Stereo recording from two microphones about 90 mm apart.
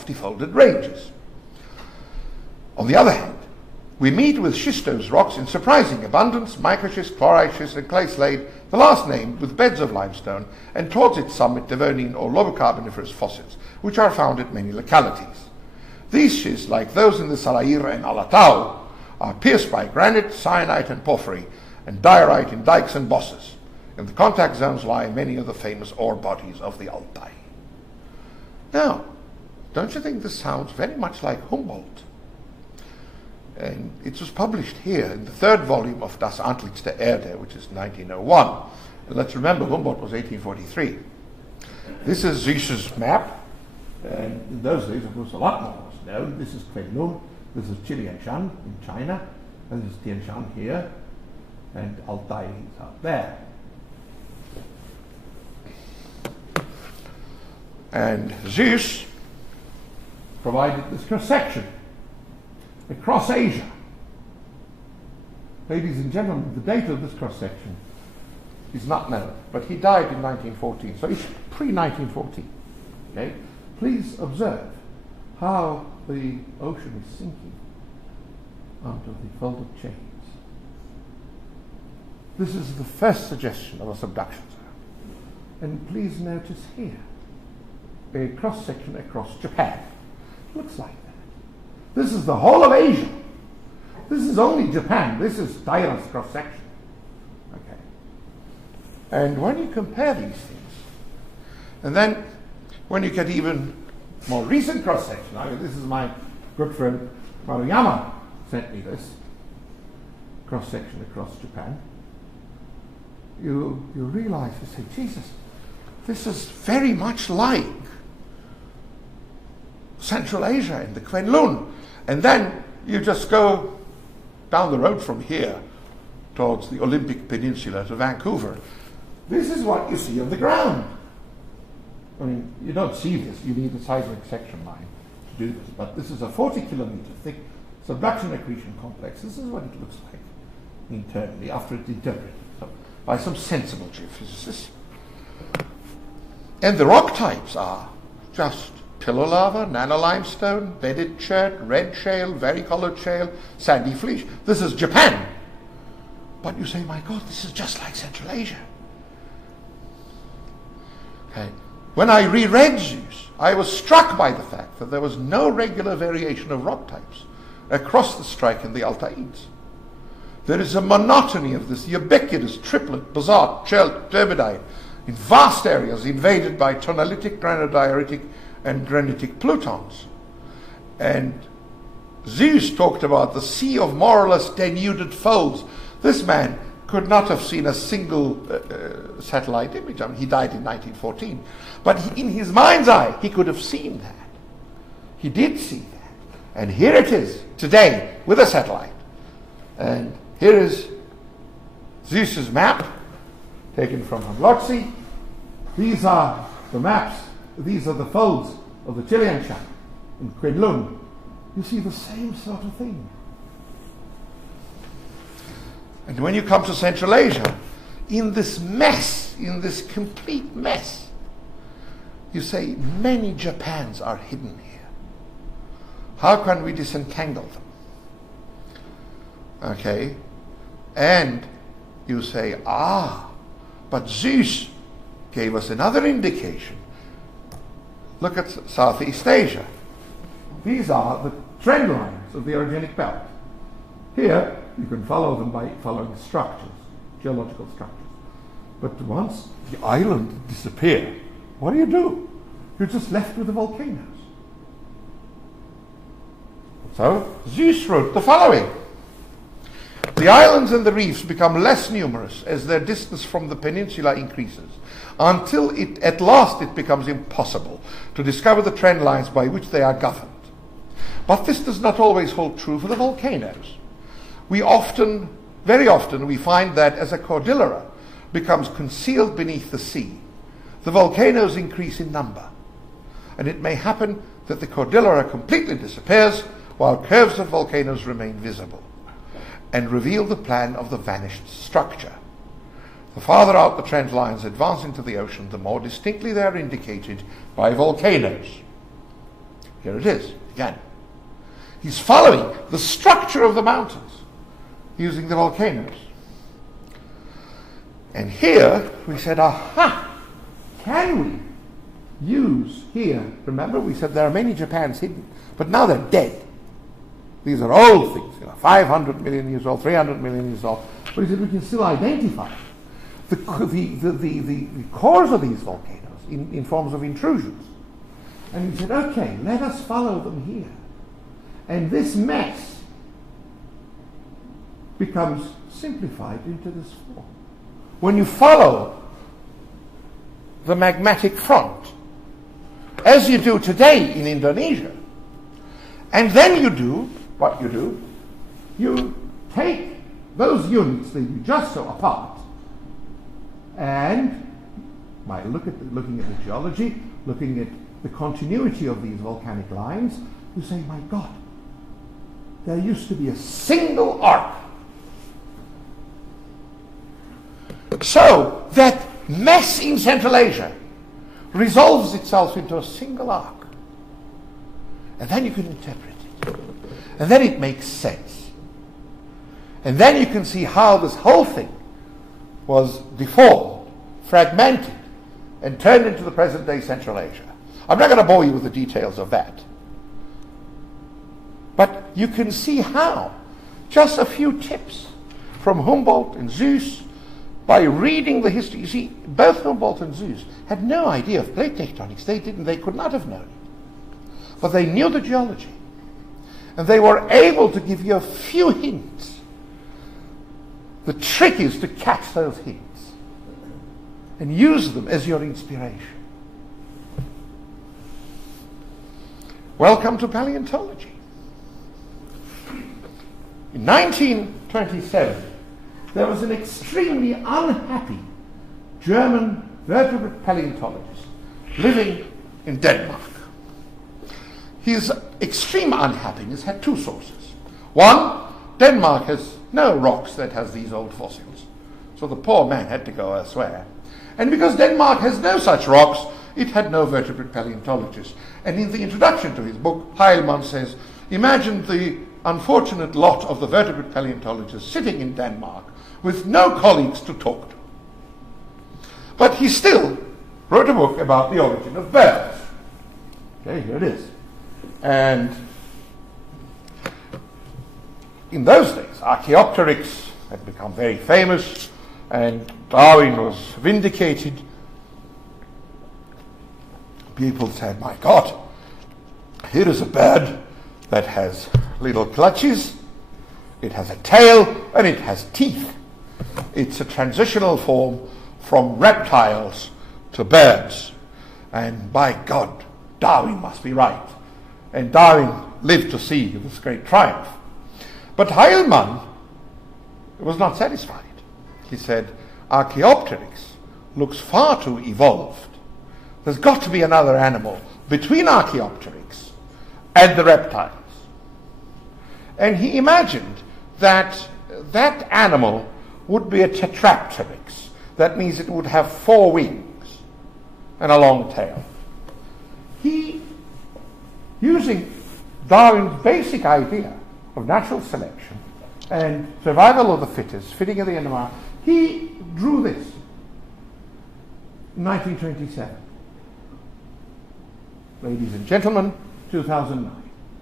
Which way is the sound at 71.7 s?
Centre (ahead or behind).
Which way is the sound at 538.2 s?
10° left (ahead or behind).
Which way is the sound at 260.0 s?
5° left (ahead or behind).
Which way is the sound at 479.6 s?
10° left (ahead or behind).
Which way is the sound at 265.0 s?
10° left (ahead or behind).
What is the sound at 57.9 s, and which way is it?
Speech, 5° left (ahead or behind).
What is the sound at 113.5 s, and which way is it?
Speech, centre (ahead or behind).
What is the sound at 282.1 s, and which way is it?
A man's voice, 10° left (ahead or behind).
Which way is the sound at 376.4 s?
5° left (ahead or behind).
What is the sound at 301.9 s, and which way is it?
A man's voice, 5° left (ahead or behind).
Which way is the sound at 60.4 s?
15° left (ahead or behind).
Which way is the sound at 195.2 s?
5° left (ahead or behind).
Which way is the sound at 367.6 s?
5° left (ahead or behind).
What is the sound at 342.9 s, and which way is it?
A man's voice, 10° left (ahead or behind).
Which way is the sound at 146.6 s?
5° left (ahead or behind).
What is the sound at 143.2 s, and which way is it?
A man's voice, centre (ahead or behind).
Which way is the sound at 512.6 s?
10° left (ahead or behind).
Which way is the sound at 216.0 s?
5° left (ahead or behind).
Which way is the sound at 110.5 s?
5° left (ahead or behind).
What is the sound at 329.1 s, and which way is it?
Speech, centre (ahead or behind).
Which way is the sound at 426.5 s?
Centre (ahead or behind).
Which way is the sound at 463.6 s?
5° left (ahead or behind).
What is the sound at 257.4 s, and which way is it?
A man's voice, 5° left (ahead or behind).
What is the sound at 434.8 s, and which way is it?
A man's voice, 10° left (ahead or behind).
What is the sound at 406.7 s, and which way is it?
Speech, 15° left (ahead or behind).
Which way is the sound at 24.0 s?
10° left (ahead or behind).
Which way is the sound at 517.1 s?
10° left (ahead or behind).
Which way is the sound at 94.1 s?
5° left (ahead or behind).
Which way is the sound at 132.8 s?
Centre (ahead or behind).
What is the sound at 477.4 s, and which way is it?
A man's voice, 5° left (ahead or behind).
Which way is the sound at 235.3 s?
10° left (ahead or behind).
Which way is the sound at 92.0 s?
5° left (ahead or behind).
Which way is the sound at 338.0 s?
5° left (ahead or behind).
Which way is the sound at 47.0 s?
Centre (ahead or behind).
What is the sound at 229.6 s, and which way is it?
Speech, 5° left (ahead or behind).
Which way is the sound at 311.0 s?
Centre (ahead or behind).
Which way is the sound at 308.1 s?
5° left (ahead or behind).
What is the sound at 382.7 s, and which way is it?
A man's voice, 15° left (ahead or behind).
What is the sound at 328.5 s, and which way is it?
A man's voice, 15° left (ahead or behind).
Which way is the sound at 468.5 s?
10° left (ahead or behind).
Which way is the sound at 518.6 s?
15° left (ahead or behind).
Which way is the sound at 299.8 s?
5° left (ahead or behind).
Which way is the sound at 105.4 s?
20° left (ahead or behind).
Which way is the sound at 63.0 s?
5° left (ahead or behind).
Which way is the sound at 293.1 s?
10° left (ahead or behind).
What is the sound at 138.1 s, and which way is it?
Speech, centre (ahead or behind).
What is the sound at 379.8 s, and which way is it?
A man's voice, 5° left (ahead or behind).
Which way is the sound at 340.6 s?
20° left (ahead or behind).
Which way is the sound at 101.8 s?
5° left (ahead or behind).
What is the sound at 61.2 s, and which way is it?
Speech, centre (ahead or behind).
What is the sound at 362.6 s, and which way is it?
A man's voice, centre (ahead or behind).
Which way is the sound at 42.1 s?
5° left (ahead or behind).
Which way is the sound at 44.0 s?
20° left (ahead or behind).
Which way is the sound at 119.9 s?
5° left (ahead or behind).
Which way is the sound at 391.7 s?
10° left (ahead or behind).